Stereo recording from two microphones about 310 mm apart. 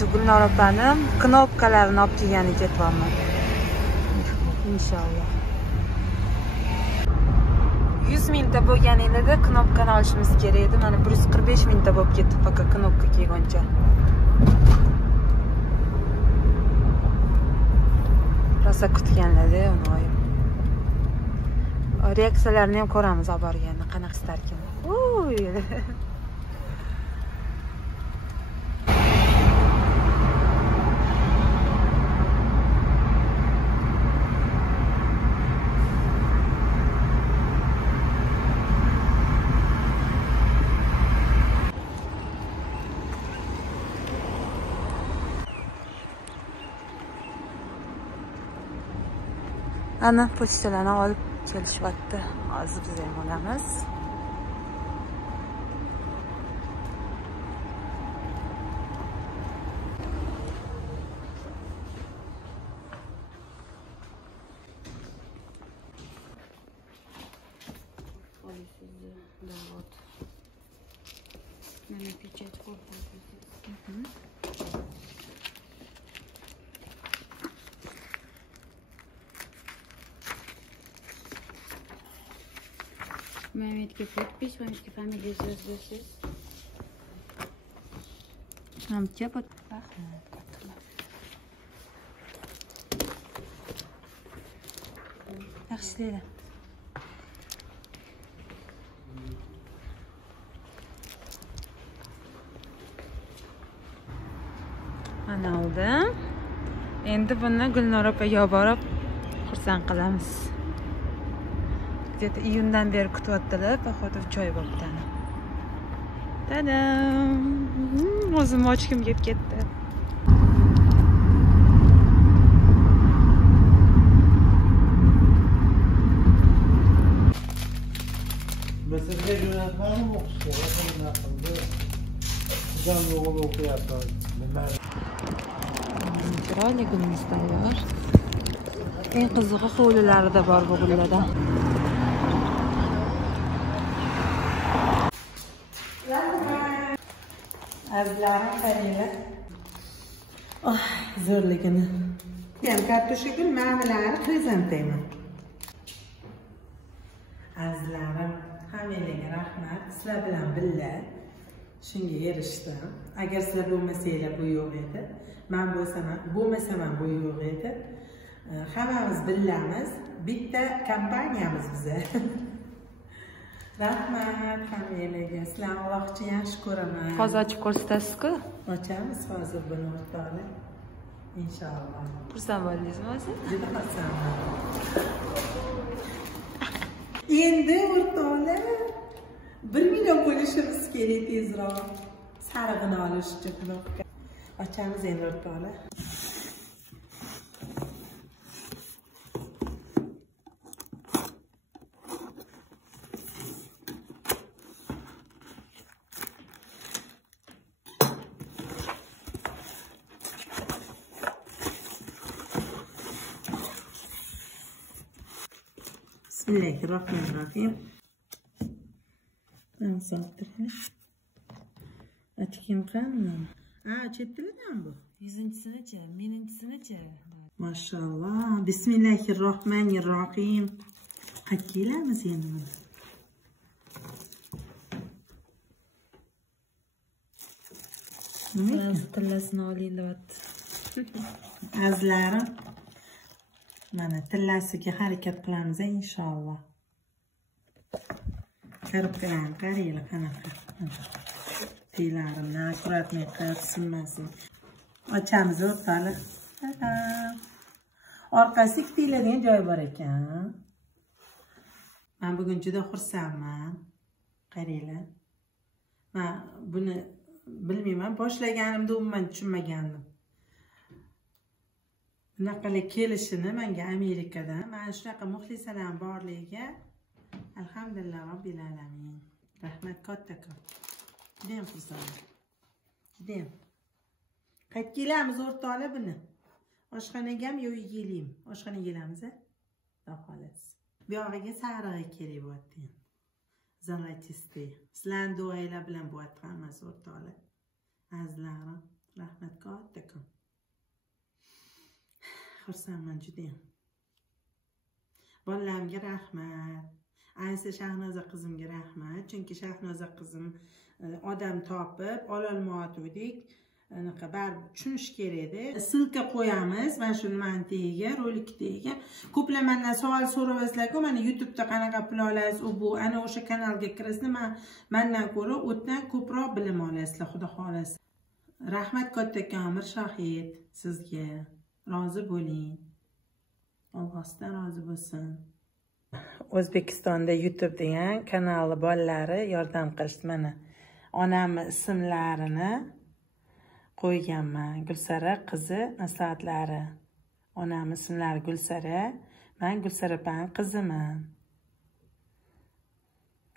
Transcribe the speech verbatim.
Gulnor opaning knopkalarini olib kelgani ketyapman. Inshaalloh. yuz mingta bo'lgan edi, knopkani olishimiz kerak edi. Mana bir yuz qirq besh mingta bo'lib ketdi faqat knopka kelguncha. Rosa kutganlar-da uni. Reaksiyalarni ham ko'ramiz olib borganda, qanaqa istarkan. Uy. Ana pochtalarni olib kelishyapti. Hozir biz ham olamiz. Mana pechet qo'yib. Mehmetga podpis, Mehmetga familiya yozasiz. Hamcha podpis. Yaxshi. Ana oldi. Endi buni Gulnor opaga olib borib xursand qilamiz. Где-то iyundan beri kutyaptilar, poxoda uch oy bo'libdi. Tadam! O'zim ochkim kelib ketdi. Misrga jo'natmadim o'qishga, nima qildi? Qizim o'g'il o'qiyapti. Nima? Chiroyli gulimiz tayyor. Eng qizig'i hovlilarida bor bu gullardan. Azizlarim qaranglar. Oh, zo'rligini. Men kartoshka gul ma'nolari xrizantayman. Azizlarim, hammalarga rahmat. Sizlar bilan birga shunga erishdim. Agar sizlar bo'lmasanglar bu yo'q edi. Men bo'lsam, bo'lmasam ham bu yo'q edi. Hammamiz bilamiz. Bitta kompaniyamiz biza. Rahmat hammalarga. Sizlarni vaqtni yaxshi ko'raman. Hozir ochib ko'rsatasiz-ku? Ochamiz hozir buni o'rtoqlar. İnşallah. Xursandbodingizmi? Juda xursandman. Endi o'rtoqlar bir million bo'lishimiz kerak tezroq. Sarig'ini olish uchun knopka. Ochamiz endi o'rtoqlar. Bismillahirrahmanirrahim. Ben saptırayım. Açayım kanını. Aa, çettiler bu. Yüzüncüsünü çe, minincisini çe. Maşallah. Bismillahirrahmanirrahim. Açıyla mı senin? Biraz tıllasını alayım da vat. Azlarım. Mana tillasiga harakat qilamiz inshaalloh. Ko'rib ko'ring, qaranglar qanaqa. Tiylarimni akkuratni qilib sinmasin. Ochamiz o'rtoqlar. Orqasiga tiyiladigan joy bor ekan. Men bugun juda xursandman. Qaranglar. Men buni bilmayman, boshlaganimda umuman tushunmagandim. Bunaqalar kelishini menga Amerikadan, mana shunaqa muxlisalar borligiga alhamdulillah robbil alamin. Rahmat kattakon. Juda ham xursandman. Juda ham. Qayerga kelamiz o'rtoqlar buni? Oshxonaga ham yo uyga kelamiz? Oshxonaga kelamiz, a? Xudo xolasa. Bu yog'iga sarig'i kerak bo'lyapti. Zalatisti. Sizlarning duoinglar bilan bo'lyapti hammasi o'rtoqlar. Azizlarim, rahmat kattakon. Xursandman judayam. Bolalarimga rahmat. Ayniqsa Shahnoza qizimga rahmat. Chunki Shahnoza qizim odam topib ololmayotgandik. Anaqa bar tushunish kerak edi. Silka qo'yamiz mana shu mantiga, rolikdagi. Ko'plar mendan savol so'rayapsizlar-ku, mana YouTube'da qanaqa pul olasiz, u bu, ana o'sha kanalga kirasiz, men mendan ko'ra o'tdan ko'proq bilim olasizlar, xudo xolasa. Rahmat kattakon Mirshohid sizga. Rozi bo'ling. Allohdan rozi bo'lsin. O'zbekistonda YouTube degan kanali bolalari yordam qilishdi mana. Onamning ismlarini qo'yganman. Gulsara qizi maslahatlari. Onamning ismlari Gulsara, men Gulsarapan qiziman.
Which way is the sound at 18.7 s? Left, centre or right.
Centre.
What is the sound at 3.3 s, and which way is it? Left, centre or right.
Vehicle, left.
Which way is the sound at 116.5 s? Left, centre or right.
Centre.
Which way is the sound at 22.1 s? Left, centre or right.
Centre.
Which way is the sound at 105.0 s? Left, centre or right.
Centre.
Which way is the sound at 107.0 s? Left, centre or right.
Centre.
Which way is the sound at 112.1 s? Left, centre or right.
Centre.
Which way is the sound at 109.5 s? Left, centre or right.
Centre.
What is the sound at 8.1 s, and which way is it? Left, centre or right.
Speech, centre.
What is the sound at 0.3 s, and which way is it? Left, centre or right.
Speech, centre.